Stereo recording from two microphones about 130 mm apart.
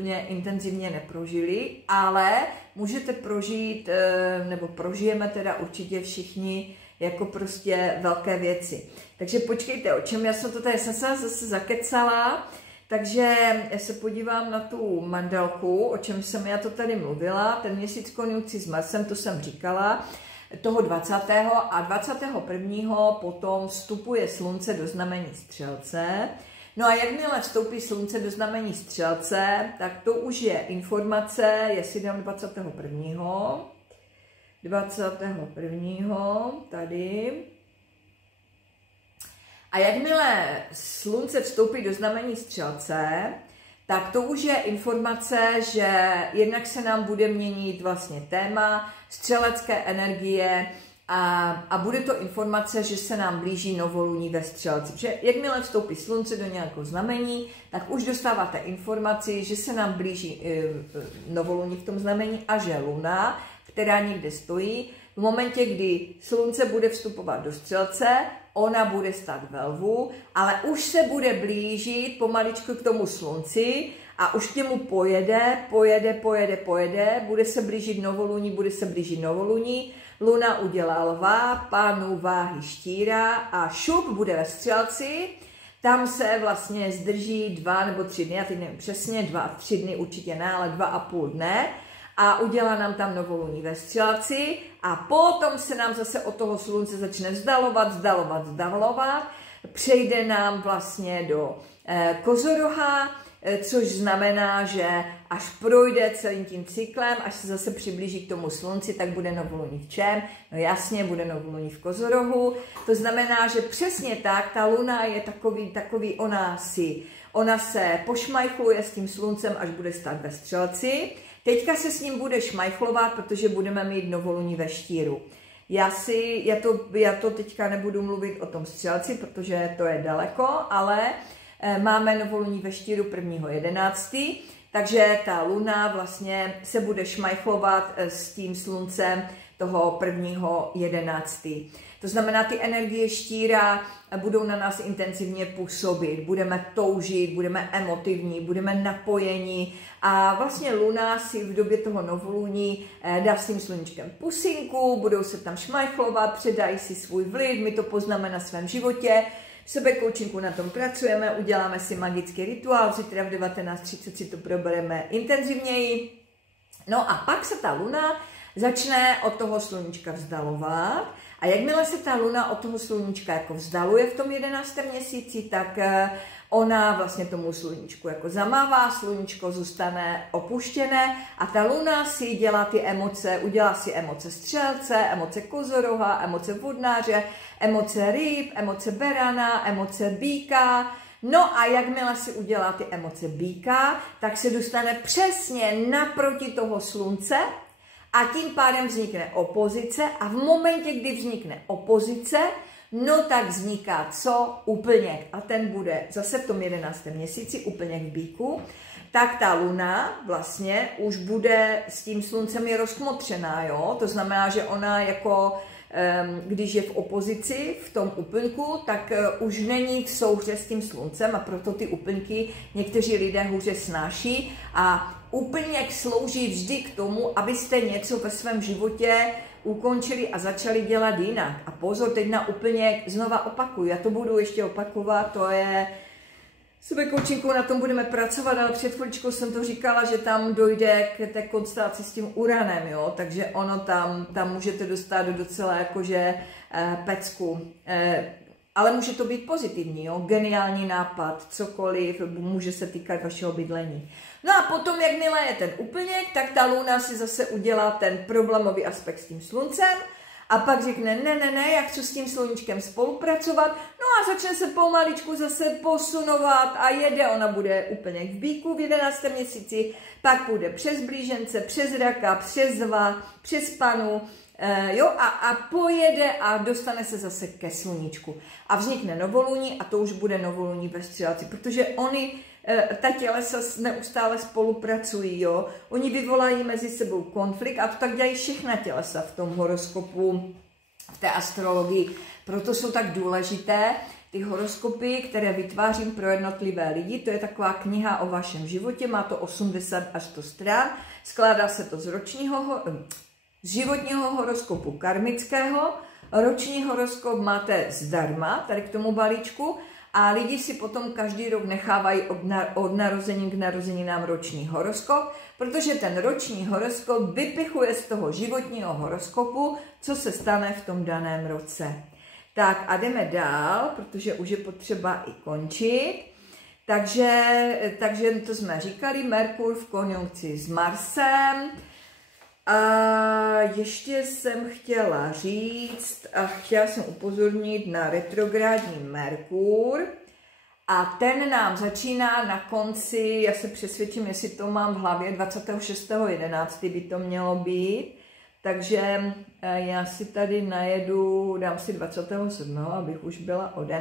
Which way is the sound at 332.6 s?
15° right (ahead or behind).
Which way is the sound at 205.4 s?
20° right (ahead or behind).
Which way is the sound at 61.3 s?
20° right (ahead or behind).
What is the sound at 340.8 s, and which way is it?
A woman's voice, 20° right (ahead or behind).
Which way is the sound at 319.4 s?
15° right (ahead or behind).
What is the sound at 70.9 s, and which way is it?
A woman's voice, 20° right (ahead or behind).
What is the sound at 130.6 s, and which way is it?
Speech, 15° right (ahead or behind).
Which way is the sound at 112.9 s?
20° right (ahead or behind).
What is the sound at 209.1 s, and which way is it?
A woman's voice, 20° right (ahead or behind).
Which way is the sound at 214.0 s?
20° right (ahead or behind).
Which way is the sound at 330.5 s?
20° right (ahead or behind).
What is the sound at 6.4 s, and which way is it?
Speech, 20° right (ahead or behind).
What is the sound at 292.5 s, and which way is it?
Speech, 25° right (ahead or behind).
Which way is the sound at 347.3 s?
15° right (ahead or behind).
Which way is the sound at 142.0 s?
20° right (ahead or behind).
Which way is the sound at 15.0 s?
15° right (ahead or behind).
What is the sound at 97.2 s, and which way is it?
Speech, 20° right (ahead or behind).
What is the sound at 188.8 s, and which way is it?
A woman's voice, 20° right (ahead or behind).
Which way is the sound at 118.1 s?
20° right (ahead or behind).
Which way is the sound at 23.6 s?
20° right (ahead or behind).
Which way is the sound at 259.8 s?
20° right (ahead or behind).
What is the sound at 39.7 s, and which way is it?
A woman's voice, 25° right (ahead or behind).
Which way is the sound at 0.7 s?
20° right (ahead or behind).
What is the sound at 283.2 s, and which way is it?
Speech, 20° right (ahead or behind).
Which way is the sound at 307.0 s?
15° right (ahead or behind).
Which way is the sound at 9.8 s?
15° right (ahead or behind).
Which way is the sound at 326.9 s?
20° right (ahead or behind).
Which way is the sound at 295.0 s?
20° right (ahead or behind).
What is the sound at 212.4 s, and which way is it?
A woman's voice, 20° right (ahead or behind).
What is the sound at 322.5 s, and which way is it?
Speech, 20° right (ahead or behind).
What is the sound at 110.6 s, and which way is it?
A woman's voice, 15° right (ahead or behind).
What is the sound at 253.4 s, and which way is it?
A woman's voice, 15° right (ahead or behind).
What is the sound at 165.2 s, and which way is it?
Speech, 20° right (ahead or behind).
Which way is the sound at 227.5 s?
20° right (ahead or behind).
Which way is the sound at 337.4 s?
15° right (ahead or behind).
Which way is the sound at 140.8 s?
20° right (ahead or behind).